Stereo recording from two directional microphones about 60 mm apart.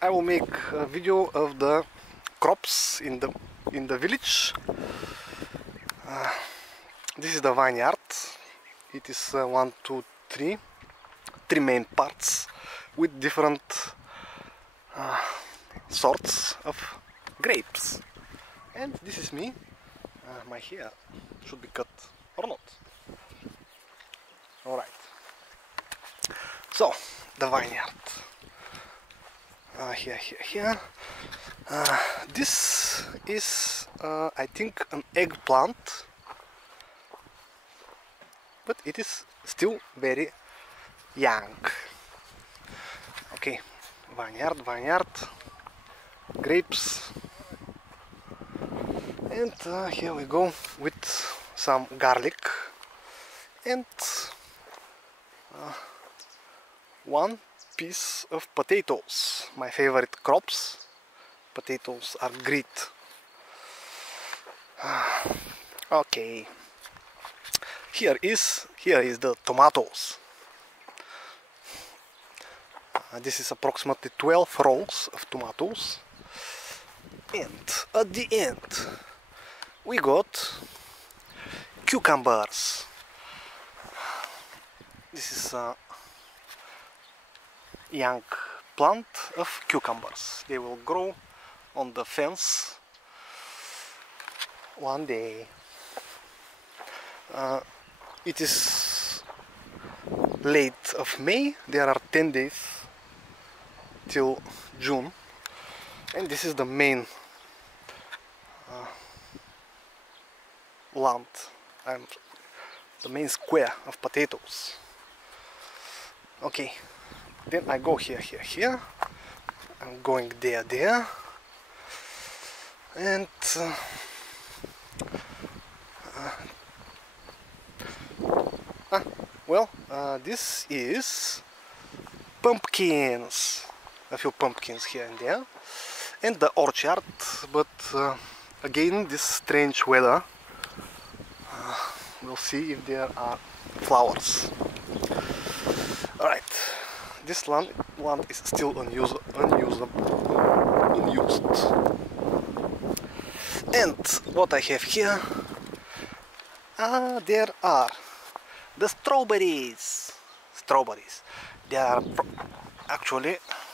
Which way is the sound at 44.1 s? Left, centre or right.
Centre.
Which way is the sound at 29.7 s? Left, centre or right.
Centre.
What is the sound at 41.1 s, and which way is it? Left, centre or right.
Speech, centre.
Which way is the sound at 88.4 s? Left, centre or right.
Centre.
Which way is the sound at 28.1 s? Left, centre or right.
Left.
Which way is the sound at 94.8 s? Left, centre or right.
Centre.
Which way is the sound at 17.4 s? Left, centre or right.
Right.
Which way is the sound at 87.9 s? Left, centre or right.
Centre.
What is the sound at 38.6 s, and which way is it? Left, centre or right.
Speech, centre.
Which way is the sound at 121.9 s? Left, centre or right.
Centre.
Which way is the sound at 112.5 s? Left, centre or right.
Centre.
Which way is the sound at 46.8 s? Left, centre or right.
Centre.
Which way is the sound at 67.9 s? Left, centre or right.
Centre.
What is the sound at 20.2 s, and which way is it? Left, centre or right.
Speech, centre.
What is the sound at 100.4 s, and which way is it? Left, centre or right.
Speech, centre.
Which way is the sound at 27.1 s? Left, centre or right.
Centre.